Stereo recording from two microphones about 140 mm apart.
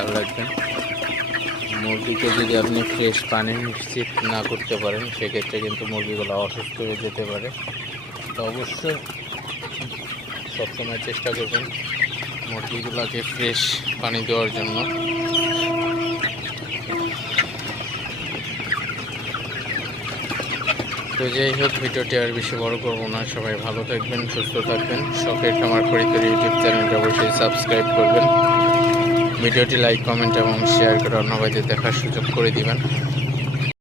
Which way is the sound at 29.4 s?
20° right (ahead or behind).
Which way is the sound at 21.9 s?
Centre (ahead or behind).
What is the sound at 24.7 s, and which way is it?
Speech, 20° right (ahead or behind).